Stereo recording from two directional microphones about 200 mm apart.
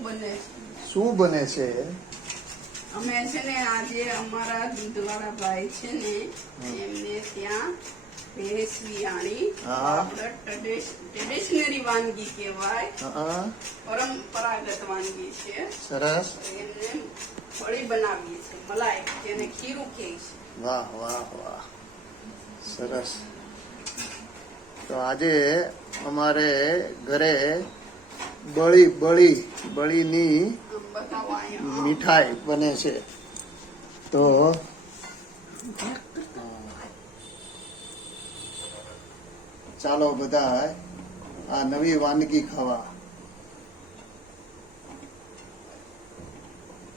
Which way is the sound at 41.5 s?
40° left (ahead or behind).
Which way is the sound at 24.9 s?
20° left (ahead or behind).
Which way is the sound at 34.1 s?
65° left (ahead or behind).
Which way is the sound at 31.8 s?
25° left (ahead or behind).